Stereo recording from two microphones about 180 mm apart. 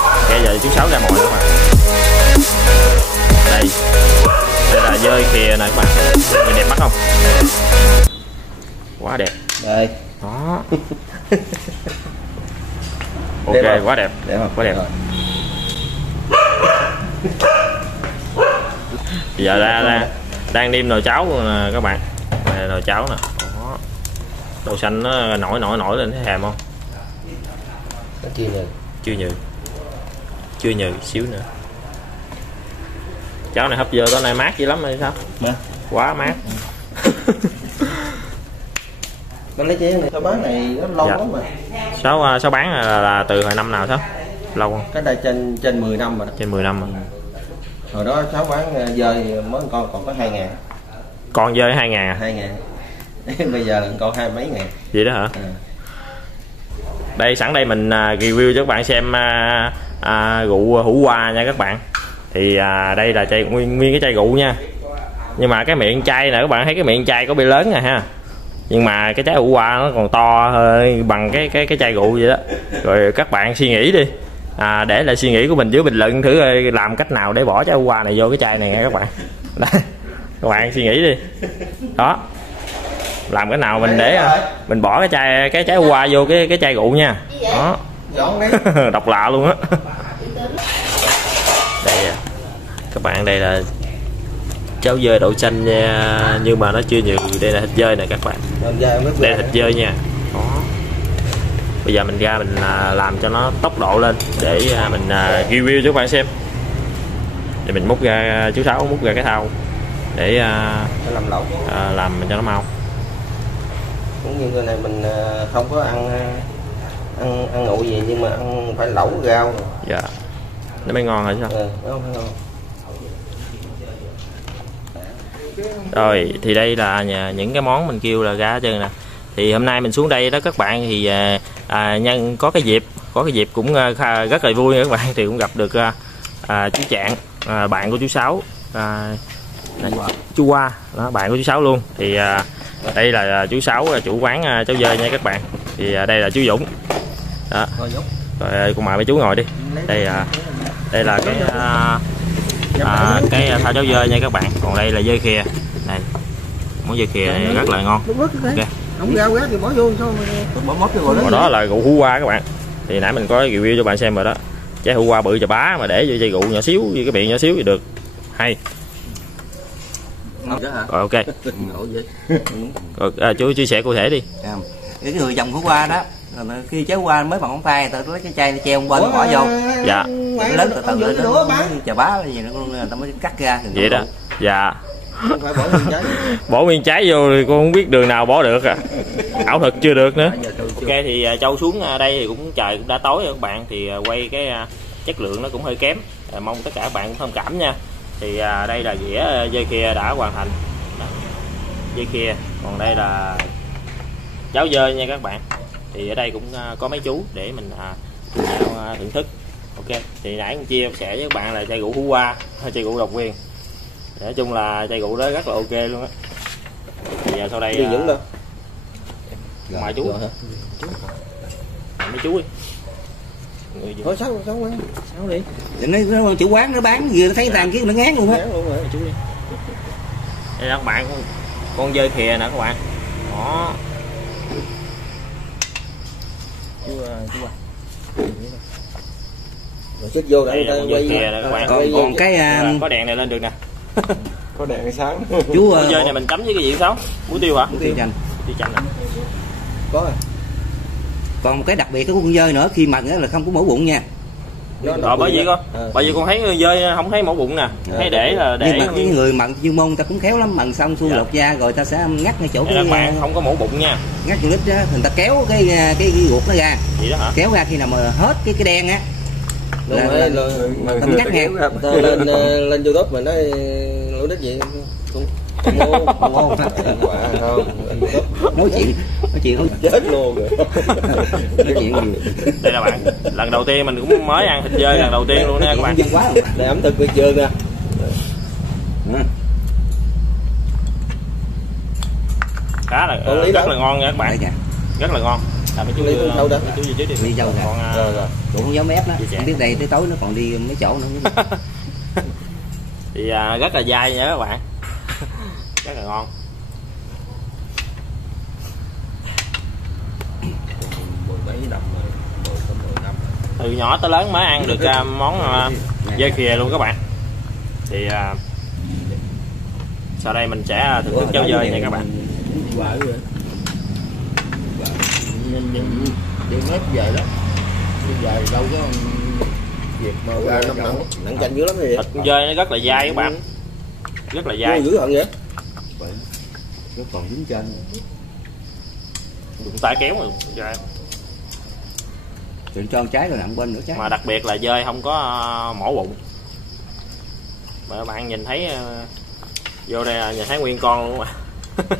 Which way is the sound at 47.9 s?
5° left (ahead or behind).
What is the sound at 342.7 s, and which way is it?
Speech, 50° left (ahead or behind).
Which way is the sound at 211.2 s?
15° right (ahead or behind).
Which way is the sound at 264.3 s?
55° left (ahead or behind).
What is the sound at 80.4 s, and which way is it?
A man's voice, 15° right (ahead or behind).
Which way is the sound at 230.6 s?
5° right (ahead or behind).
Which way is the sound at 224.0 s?
35° left (ahead or behind).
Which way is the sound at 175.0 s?
10° right (ahead or behind).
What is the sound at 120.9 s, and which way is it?
Speech, 5° right (ahead or behind).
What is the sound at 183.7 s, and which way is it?
Speech, centre (ahead or behind).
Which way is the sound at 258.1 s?
5° right (ahead or behind).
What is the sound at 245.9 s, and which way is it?
Speech, 10° right (ahead or behind).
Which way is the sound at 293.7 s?
10° right (ahead or behind).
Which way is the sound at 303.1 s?
15° right (ahead or behind).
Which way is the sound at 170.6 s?
15° left (ahead or behind).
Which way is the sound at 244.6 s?
5° left (ahead or behind).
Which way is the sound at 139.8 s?
25° left (ahead or behind).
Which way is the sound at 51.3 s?
10° left (ahead or behind).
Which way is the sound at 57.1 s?
10° left (ahead or behind).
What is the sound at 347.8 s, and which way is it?
Speech, 10° right (ahead or behind).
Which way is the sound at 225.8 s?
55° left (ahead or behind).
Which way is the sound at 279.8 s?
30° left (ahead or behind).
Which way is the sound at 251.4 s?
55° left (ahead or behind).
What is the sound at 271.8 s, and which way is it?
Speech, 30° left (ahead or behind).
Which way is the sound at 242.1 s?
55° left (ahead or behind).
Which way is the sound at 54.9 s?
10° left (ahead or behind).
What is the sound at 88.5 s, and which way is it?
A man's voice, 5° right (ahead or behind).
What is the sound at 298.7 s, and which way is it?
Speech, 55° left (ahead or behind).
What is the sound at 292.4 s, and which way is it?
Keys jangling, 5° right (ahead or behind).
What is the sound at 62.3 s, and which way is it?
Speech, 15° right (ahead or behind).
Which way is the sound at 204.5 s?
5° right (ahead or behind).